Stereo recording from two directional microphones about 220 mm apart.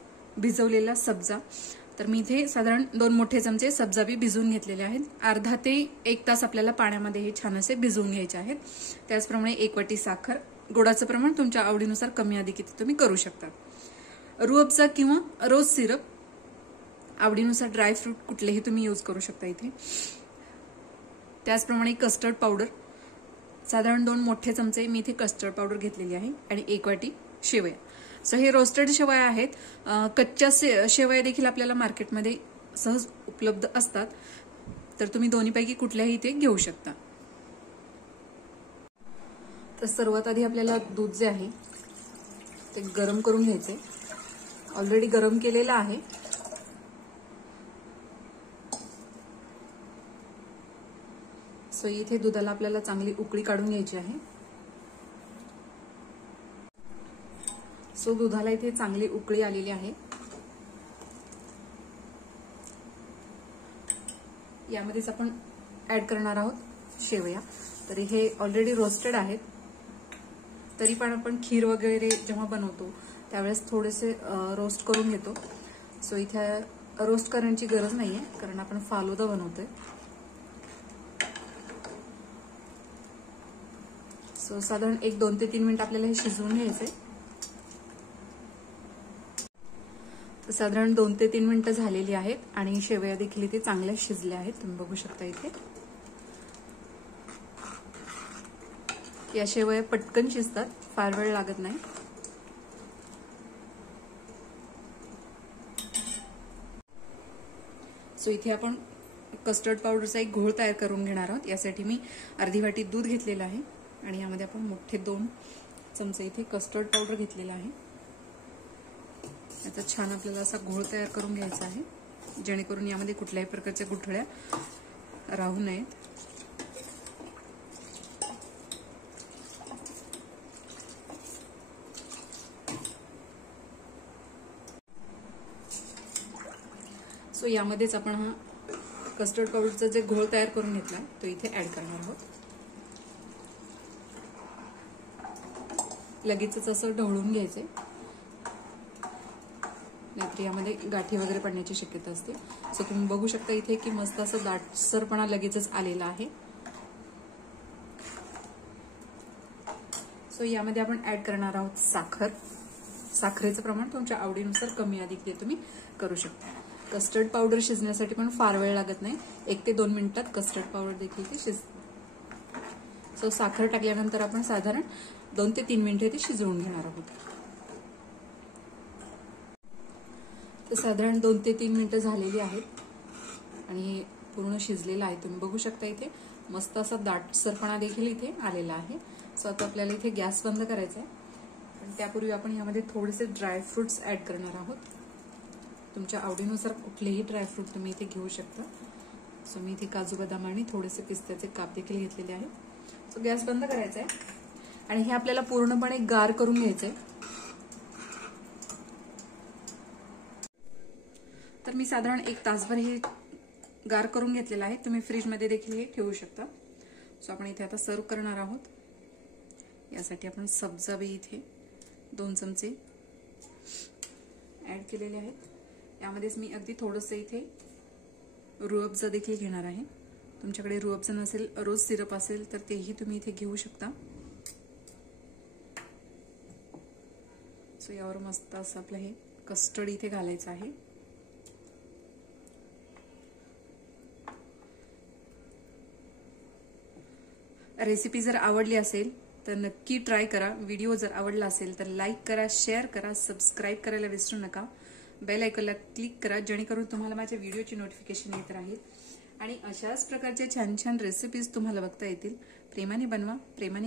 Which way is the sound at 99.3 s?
Centre (ahead or behind).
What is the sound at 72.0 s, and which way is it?
A woman's voice, 10° right (ahead or behind).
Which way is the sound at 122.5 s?
45° right (ahead or behind).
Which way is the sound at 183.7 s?
20° right (ahead or behind).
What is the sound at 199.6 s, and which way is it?
A woman's voice, 30° right (ahead or behind).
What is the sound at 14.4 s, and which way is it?
A woman's voice, 45° right (ahead or behind).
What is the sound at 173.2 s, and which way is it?
A woman's voice, 25° right (ahead or behind).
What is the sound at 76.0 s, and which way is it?
A woman's voice, 15° right (ahead or behind).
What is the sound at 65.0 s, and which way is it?
A woman's voice, 25° right (ahead or behind).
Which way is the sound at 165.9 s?
10° right (ahead or behind).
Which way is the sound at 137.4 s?
25° right (ahead or behind).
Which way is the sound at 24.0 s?
45° right (ahead or behind).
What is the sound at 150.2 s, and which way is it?
A woman's voice, 25° right (ahead or behind).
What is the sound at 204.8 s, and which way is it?
A woman's voice, 10° right (ahead or behind).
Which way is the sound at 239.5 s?
50° right (ahead or behind).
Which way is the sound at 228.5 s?
50° right (ahead or behind).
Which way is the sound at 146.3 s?
30° right (ahead or behind).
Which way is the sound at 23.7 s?
45° right (ahead or behind).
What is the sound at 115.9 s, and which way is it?
Speech, 25° right (ahead or behind).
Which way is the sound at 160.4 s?
20° right (ahead or behind).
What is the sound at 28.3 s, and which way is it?
A woman's voice, 50° right (ahead or behind).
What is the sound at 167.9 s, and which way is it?
A woman's voice, 20° right (ahead or behind).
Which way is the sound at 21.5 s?
45° right (ahead or behind).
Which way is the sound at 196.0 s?
20° right (ahead or behind).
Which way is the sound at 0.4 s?
50° right (ahead or behind).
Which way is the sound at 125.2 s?
45° right (ahead or behind).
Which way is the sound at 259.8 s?
50° right (ahead or behind).